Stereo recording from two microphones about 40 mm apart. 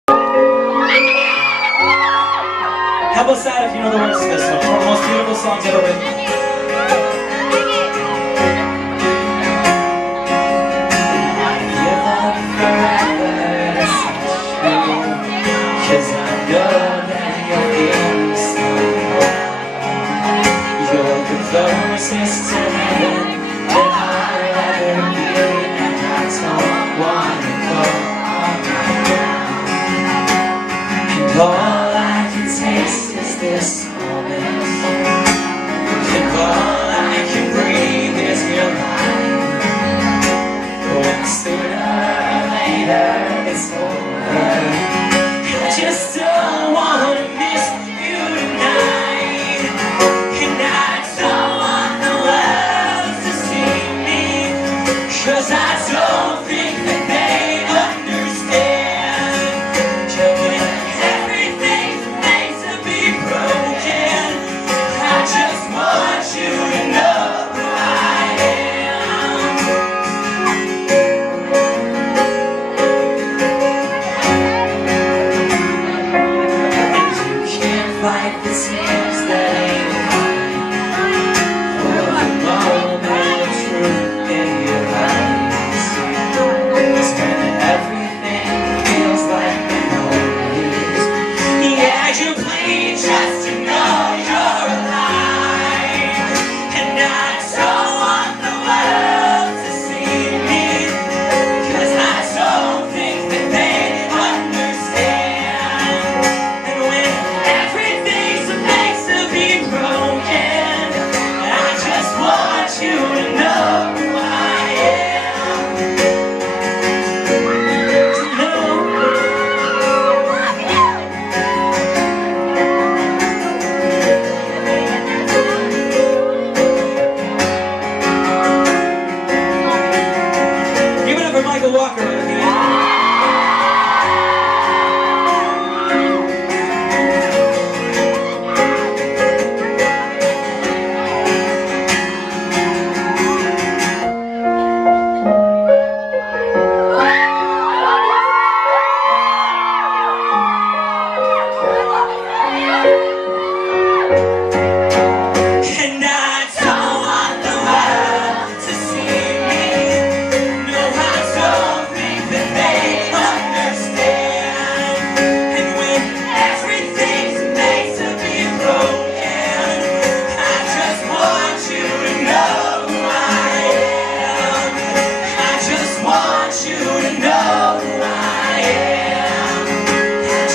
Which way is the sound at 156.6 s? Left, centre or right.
Centre.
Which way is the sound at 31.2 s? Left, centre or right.
Centre.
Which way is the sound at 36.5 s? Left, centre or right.
Centre.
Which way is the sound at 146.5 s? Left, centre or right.
Right.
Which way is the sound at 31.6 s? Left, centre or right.
Centre.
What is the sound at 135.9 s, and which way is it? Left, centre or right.
Music, centre.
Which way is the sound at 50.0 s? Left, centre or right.
Centre.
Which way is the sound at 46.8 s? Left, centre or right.
Right.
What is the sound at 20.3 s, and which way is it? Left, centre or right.
Music, centre.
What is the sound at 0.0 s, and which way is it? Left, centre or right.
Music, centre.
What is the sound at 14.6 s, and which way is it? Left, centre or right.
Music, right.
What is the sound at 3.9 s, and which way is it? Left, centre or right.
Speech, centre.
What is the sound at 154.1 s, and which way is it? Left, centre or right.
Music, centre.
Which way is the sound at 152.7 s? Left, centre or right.
Centre.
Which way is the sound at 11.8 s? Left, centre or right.
Centre.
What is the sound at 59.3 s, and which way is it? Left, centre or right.
Music, centre.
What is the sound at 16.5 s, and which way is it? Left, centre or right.
Music, centre.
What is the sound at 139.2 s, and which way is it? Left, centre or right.
Music, centre.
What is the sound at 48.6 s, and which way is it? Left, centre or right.
Music, centre.